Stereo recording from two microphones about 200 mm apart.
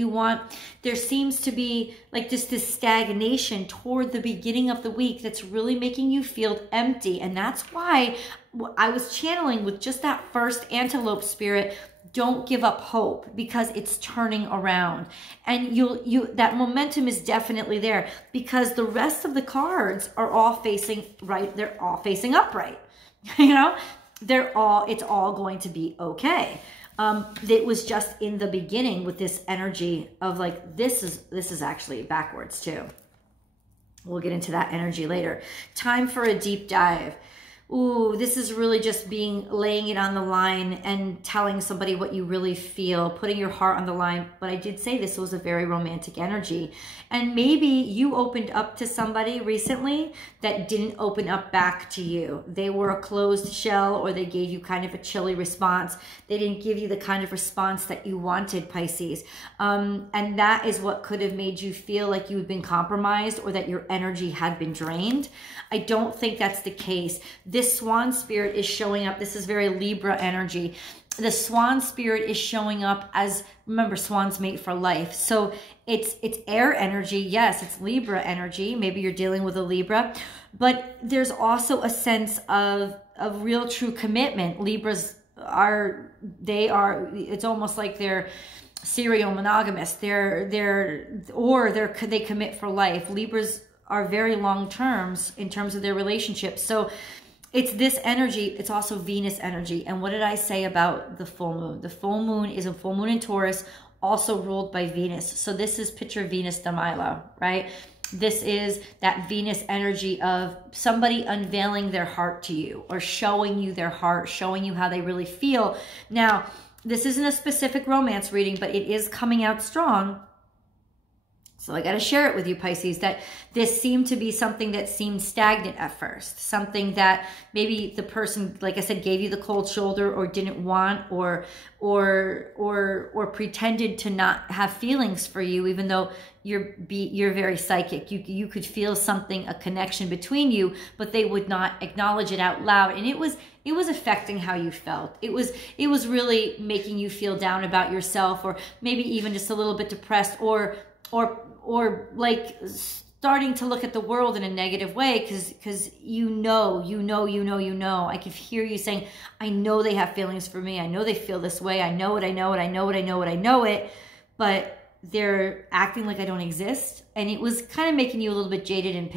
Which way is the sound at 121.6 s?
Centre (ahead or behind).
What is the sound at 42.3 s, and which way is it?
A woman's voice, 5° right (ahead or behind).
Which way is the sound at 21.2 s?
Centre (ahead or behind).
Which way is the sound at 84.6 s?
5° right (ahead or behind).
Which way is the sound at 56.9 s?
Centre (ahead or behind).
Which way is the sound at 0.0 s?
Centre (ahead or behind).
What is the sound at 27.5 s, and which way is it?
A woman's voice, centre (ahead or behind).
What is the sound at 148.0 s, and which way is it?
A woman's voice, centre (ahead or behind).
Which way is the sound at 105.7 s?
5° left (ahead or behind).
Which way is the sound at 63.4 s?
5° right (ahead or behind).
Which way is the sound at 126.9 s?
Centre (ahead or behind).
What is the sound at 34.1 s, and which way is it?
A woman's voice, 5° left (ahead or behind).